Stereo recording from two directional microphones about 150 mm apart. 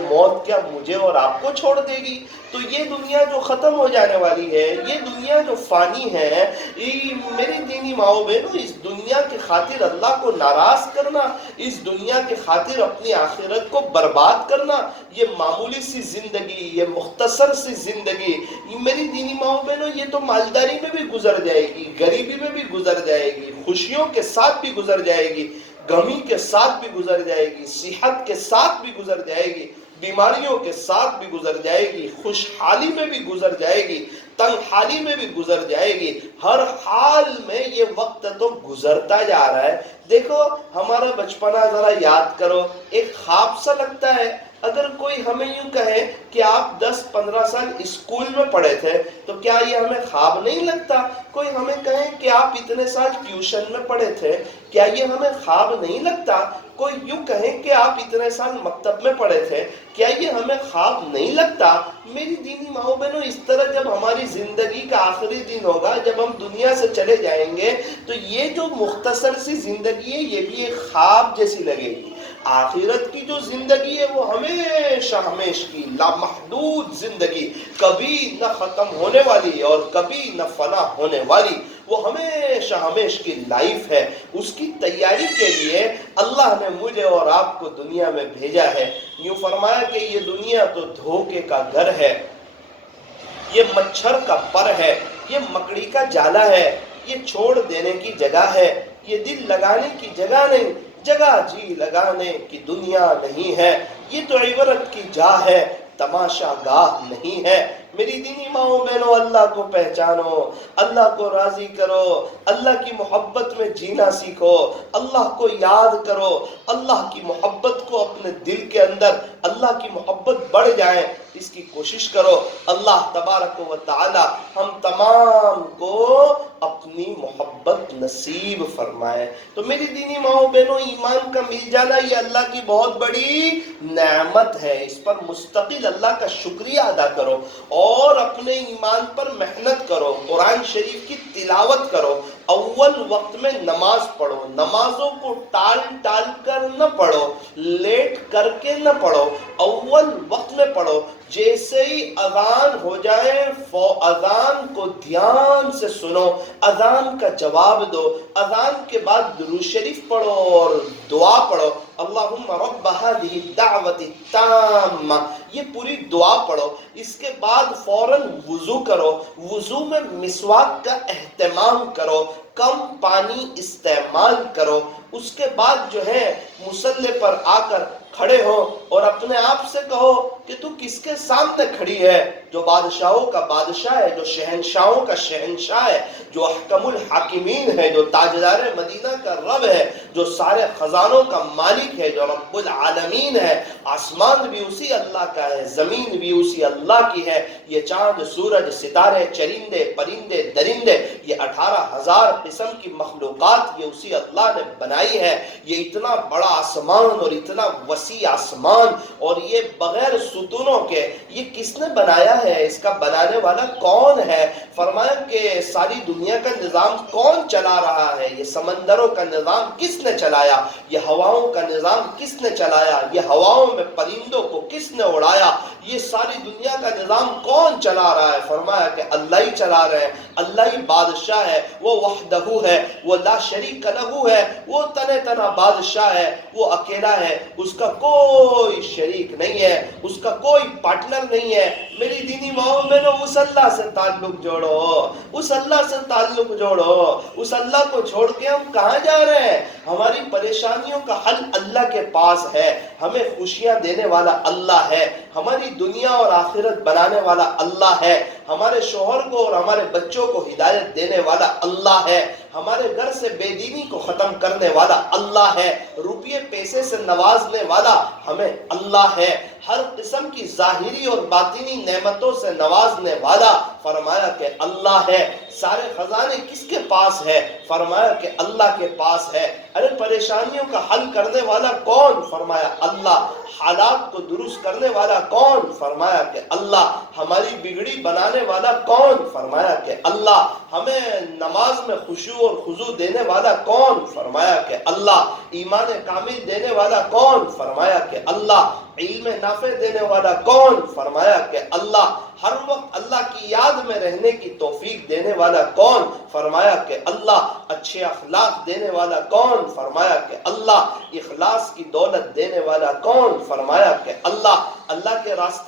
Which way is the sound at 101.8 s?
45° left (ahead or behind).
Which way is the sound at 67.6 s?
40° left (ahead or behind).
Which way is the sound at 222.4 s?
45° left (ahead or behind).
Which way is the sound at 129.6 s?
45° left (ahead or behind).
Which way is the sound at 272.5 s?
45° left (ahead or behind).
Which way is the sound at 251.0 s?
45° left (ahead or behind).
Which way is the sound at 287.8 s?
45° left (ahead or behind).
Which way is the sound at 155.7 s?
45° left (ahead or behind).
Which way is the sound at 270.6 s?
45° left (ahead or behind).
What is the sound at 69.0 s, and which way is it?
A man's voice, 35° left (ahead or behind).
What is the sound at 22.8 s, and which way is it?
A man's voice, 45° left (ahead or behind).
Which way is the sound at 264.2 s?
45° left (ahead or behind).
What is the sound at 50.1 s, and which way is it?
A man's voice, 45° left (ahead or behind).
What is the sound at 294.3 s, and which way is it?
A man's voice, 45° left (ahead or behind).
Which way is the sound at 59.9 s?
45° left (ahead or behind).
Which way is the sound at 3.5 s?
40° left (ahead or behind).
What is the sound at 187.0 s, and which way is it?
A man's voice, 45° left (ahead or behind).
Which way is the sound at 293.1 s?
45° left (ahead or behind).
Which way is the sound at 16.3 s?
45° left (ahead or behind).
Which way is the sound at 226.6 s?
45° left (ahead or behind).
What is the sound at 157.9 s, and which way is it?
A man's voice, 45° left (ahead or behind).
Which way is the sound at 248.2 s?
40° left (ahead or behind).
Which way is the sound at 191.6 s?
45° left (ahead or behind).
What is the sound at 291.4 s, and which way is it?
A man's voice, 45° left (ahead or behind).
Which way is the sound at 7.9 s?
45° left (ahead or behind).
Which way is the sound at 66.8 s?
45° left (ahead or behind).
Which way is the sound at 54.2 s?
40° left (ahead or behind).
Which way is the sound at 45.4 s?
45° left (ahead or behind).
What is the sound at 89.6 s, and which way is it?
A man's voice, 45° left (ahead or behind).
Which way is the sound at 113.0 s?
45° left (ahead or behind).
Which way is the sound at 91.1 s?
45° left (ahead or behind).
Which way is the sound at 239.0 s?
25° left (ahead or behind).